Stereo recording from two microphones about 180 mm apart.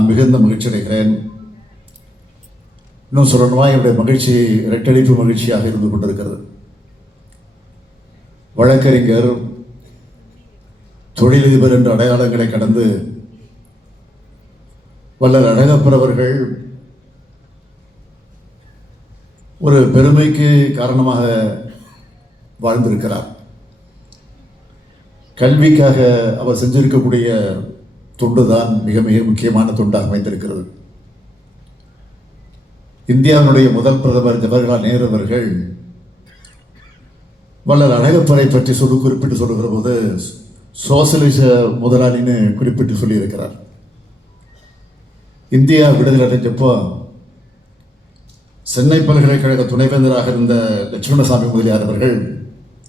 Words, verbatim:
மிகுந்த மகிழ்ச்சி அடைகிறேன். இன்னும் சொல்லணுமா, என்னுடைய மகிழ்ச்சி இரட்டடிப்பு மகிழ்ச்சியாக இருந்து கொண்டிருக்கிறது. வழக்கறிஞர், தொழிலதிபர் என்ற அடையாளங்களை கடந்து வல்லர் அழகப்பர் அவர்கள் ஒரு பெருமைக்கு காரணமாக வாழ்ந்திருக்கிறார். கல்விக்காக அவர் செஞ்சிருக்கக்கூடிய தொண்டு தான் மிக மிக முக்கியமான தொண்டாக அமைந்திருக்கிறது. இந்தியாவினுடைய முதல் பிரதமர் ஜவஹர்லால் நேரு அவர்கள் வல்லர் அழகப்பரை பற்றி சொல்லி குறிப்பிட்டு சொல்லுகிற போது சோசியலிச முதலாளின்னு குறிப்பிட்டு சொல்லியிருக்கிறார். இந்தியா விடுதலை அடைஞ்சப்போ சென்னை பல்கலைக்கழக துணைவேந்தராக இருந்த லட்சுமணசாமி முதலியார் அவர்கள்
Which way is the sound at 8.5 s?
30° right (ahead or behind).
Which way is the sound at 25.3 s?
30° right (ahead or behind).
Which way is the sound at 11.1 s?
30° right (ahead or behind).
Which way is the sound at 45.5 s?
30° right (ahead or behind).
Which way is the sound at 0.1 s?
30° right (ahead or behind).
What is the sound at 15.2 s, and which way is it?
A man's voice, 30° right (ahead or behind).